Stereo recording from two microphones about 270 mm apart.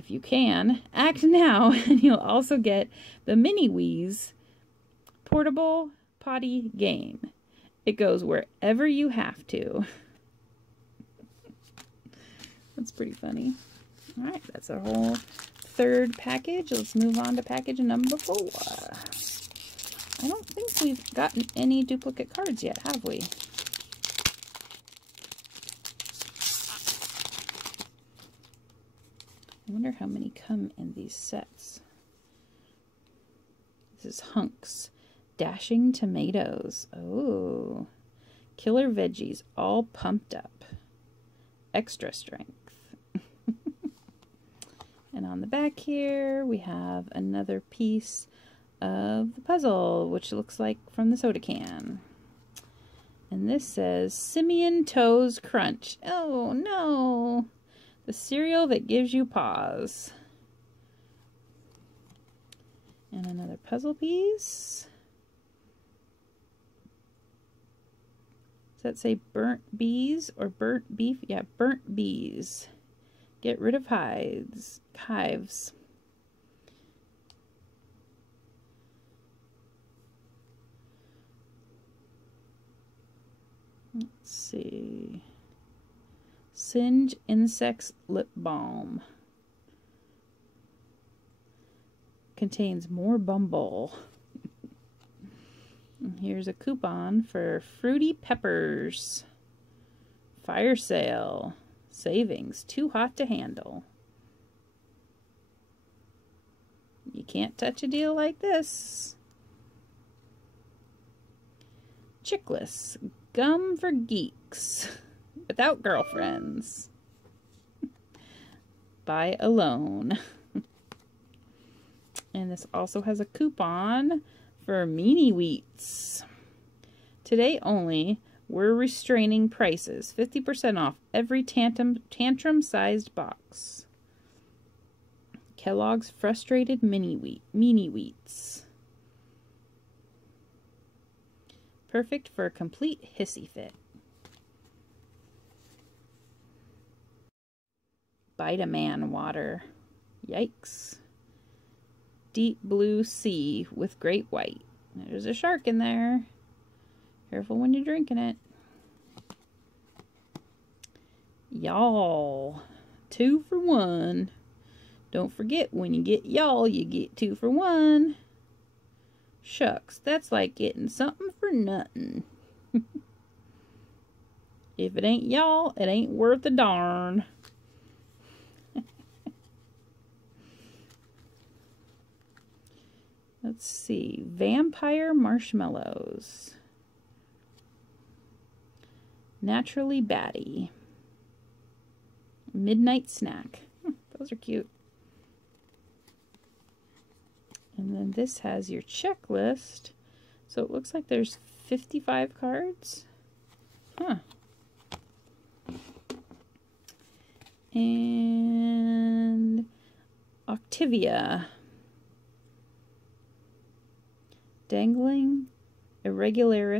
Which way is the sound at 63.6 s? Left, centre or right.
Centre.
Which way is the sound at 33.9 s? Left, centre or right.
Centre.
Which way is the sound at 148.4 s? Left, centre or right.
Centre.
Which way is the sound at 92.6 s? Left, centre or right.
Centre.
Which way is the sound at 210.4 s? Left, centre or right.
Centre.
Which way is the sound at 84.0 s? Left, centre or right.
Centre.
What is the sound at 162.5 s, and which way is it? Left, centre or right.
Speech, centre.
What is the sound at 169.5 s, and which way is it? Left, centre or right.
Speech, centre.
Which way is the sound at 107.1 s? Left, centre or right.
Centre.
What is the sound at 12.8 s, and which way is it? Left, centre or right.
Speech, centre.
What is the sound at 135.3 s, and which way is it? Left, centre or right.
Speech, centre.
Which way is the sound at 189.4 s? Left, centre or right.
Centre.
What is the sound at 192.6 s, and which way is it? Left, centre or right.
Speech, centre.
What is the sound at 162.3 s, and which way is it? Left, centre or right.
Speech, centre.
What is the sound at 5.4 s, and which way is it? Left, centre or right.
Speech, centre.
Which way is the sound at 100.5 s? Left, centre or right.
Centre.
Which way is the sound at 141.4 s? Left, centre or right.
Centre.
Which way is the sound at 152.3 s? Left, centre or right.
Centre.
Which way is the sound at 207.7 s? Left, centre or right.
Centre.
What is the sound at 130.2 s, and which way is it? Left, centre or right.
Speech, centre.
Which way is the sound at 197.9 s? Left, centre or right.
Centre.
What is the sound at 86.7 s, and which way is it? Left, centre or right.
Speech, centre.